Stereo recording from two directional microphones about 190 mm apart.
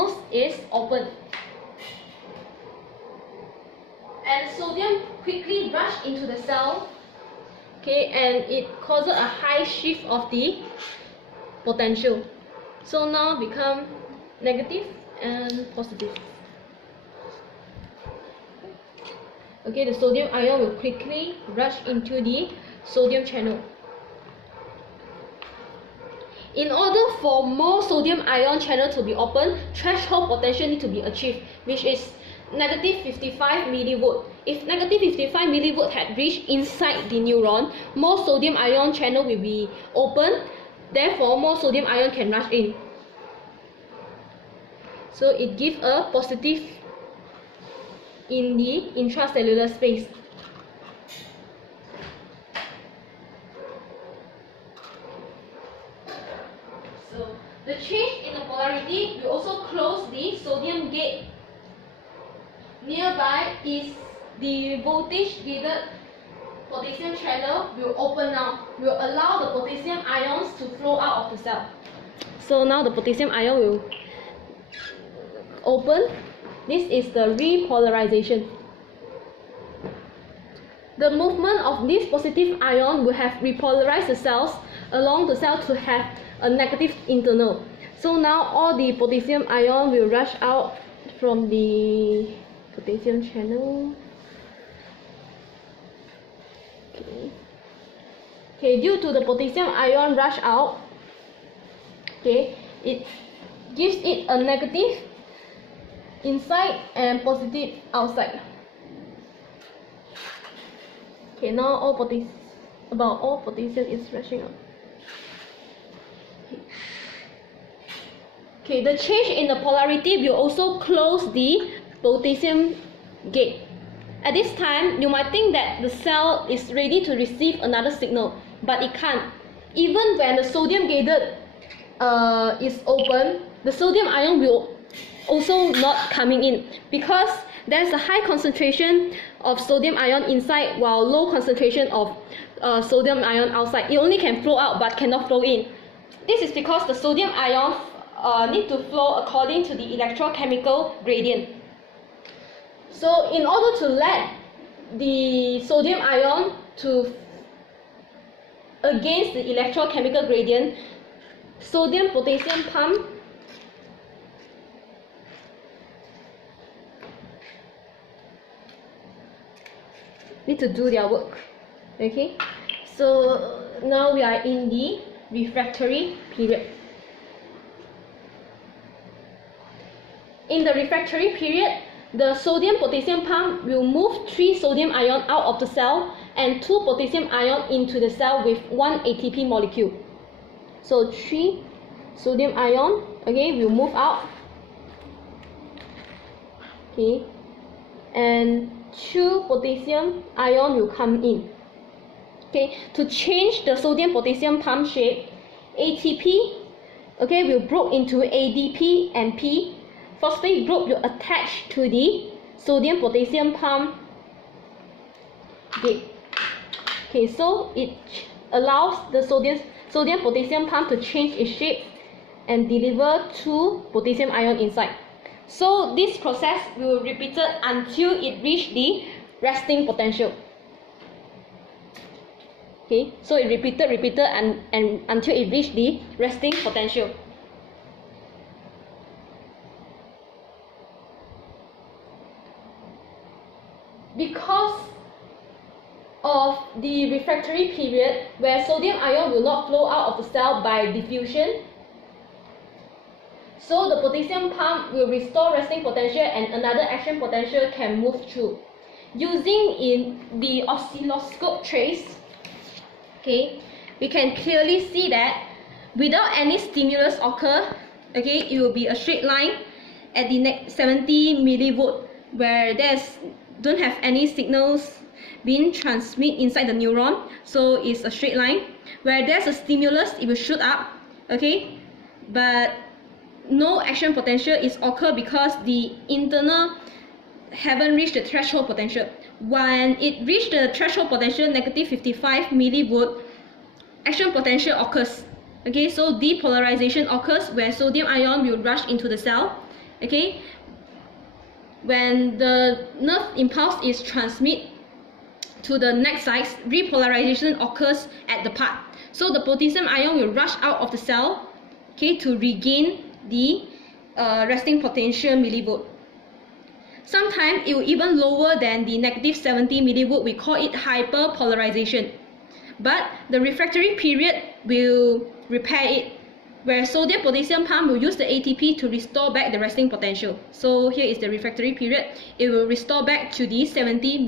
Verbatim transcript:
nose is open. And sodium quickly rushes into the cell, okay, and it causes a high shift of the potential. So now become negative and positive. Okay, the sodium ion will quickly rush into the sodium channel. In order for more sodium ion channel to be open, threshold potential need to be achieved, which is negative fifty-five millivolt. If negative fifty-five millivolt had reached inside the neuron, more sodium ion channel will be open, therefore more sodium ion can rush in. So it gives a positive in the intracellular space. So the change in the polarity will also close the sodium gate. Nearby is the voltage gated potassium channel will open now, will allow the potassium ions to flow out of the cell. So now the potassium ion will open. This is the repolarization. The movement of this positive ion will have repolarized the cells along the cell to have a negative internal. So now all the potassium ion will rush out from the potassium channel. Okay. Okay, due to the potassium ion rush out, okay, it gives it a negative inside and positive outside. Okay, now all potassium, about all potassium is rushing out. Okay, the change in the polarity will also close the potassium gate. At this time, you might think that the cell is ready to receive another signal, but it can't. Even when the sodium gated uh, is open, the sodium ion will also not coming in, because there's a high concentration of sodium ion inside while low concentration of uh, sodium ion outside. It only can flow out but cannot flow in. This is because the sodium ion uh, need to flow according to the electrochemical gradient. So in order to let the sodium ion to against the electrochemical gradient, sodium potassium pump need to do their work. Okay, so now we are in the refractory period. In the refractory period, the sodium-potassium pump will move three sodium ion out of the cell and two potassium ion into the cell with one A T P molecule. So three sodium ion, okay, will move out. Okay, and two potassium ion will come in. Okay, to change the sodium-potassium pump shape, A T P, okay, will group into A D P and P. Phosphate group will attach to the sodium-potassium pump gate. Okay, so it allows the sodium sodium-potassium pump to change its shape and deliver two potassium ion inside. So this process will be repeated until it reaches the resting potential. Okay, so it repeated, repeated, and, and until it reaches the resting potential. Because of the refractory period where sodium ion will not flow out of the cell by diffusion, so the potassium pump will restore resting potential and another action potential can move through. Using in the oscilloscope trace, okay, we can clearly see that without any stimulus occur, okay, it will be a straight line at the seventy millivolt where there's don't have any signals being transmitted inside the neuron, so it's a straight line. Where there's a stimulus, it will shoot up, okay, but no action potential is occur because the internal haven't reached the threshold potential. When it reached the threshold potential, negative fifty-five millivolt, action potential occurs. Okay, so depolarization occurs where sodium ion will rush into the cell. Okay, when the nerve impulse is transmitted to the next site, repolarization occurs at the part. So the potassium ion will rush out of the cell, okay, to regain the uh, resting potential millivolt. Sometimes it will even lower than the negative seventy millivolt. We call it hyperpolarization. But the refractory period will repair it, where sodium potassium pump will use the A T P to restore back the resting potential. So here is the refractory period. It will restore back to the seventy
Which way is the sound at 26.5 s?
60° right (ahead or behind).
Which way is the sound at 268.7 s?
80° right.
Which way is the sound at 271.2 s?
80° right.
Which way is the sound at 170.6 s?
60° left (ahead or behind).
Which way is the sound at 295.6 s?
75° right (ahead or behind).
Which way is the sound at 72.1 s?
40° left (ahead or behind).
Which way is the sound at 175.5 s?
40° left (ahead or behind).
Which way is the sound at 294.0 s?
75° right (ahead or behind).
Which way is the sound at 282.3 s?
85° right.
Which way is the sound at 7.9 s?
60° right (ahead or behind).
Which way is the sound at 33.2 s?
50° right (ahead or behind).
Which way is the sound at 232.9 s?
30° left (ahead or behind).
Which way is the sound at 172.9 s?
55° left (ahead or behind).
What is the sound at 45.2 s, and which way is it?
A woman's voice, 55° right (ahead or behind).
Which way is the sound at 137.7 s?
45° left (ahead or behind).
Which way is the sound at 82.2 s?
40° left (ahead or behind).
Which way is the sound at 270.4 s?
60° right (ahead or behind).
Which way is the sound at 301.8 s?
65° right (ahead or behind).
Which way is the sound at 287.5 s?
75° right (ahead or behind).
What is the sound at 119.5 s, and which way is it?
A woman's voice, 40° left (ahead or behind).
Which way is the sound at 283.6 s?
75° right (ahead or behind).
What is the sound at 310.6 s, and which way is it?
A woman's voice, 70° right (ahead or behind).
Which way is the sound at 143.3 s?
45° left (ahead or behind).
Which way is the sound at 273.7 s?
70° right (ahead or behind).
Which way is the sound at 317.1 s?
70° right (ahead or behind).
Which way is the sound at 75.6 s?
25° left (ahead or behind).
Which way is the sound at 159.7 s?
30° left (ahead or behind).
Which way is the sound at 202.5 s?
35° left (ahead or behind).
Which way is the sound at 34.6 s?
35° right (ahead or behind).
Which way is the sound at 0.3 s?
60° right (ahead or behind).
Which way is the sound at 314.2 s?
75° right (ahead or behind).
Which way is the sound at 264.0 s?
55° right (ahead or behind).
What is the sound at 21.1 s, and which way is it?
A woman's voice, 55° right (ahead or behind).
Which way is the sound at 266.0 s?
70° right (ahead or behind).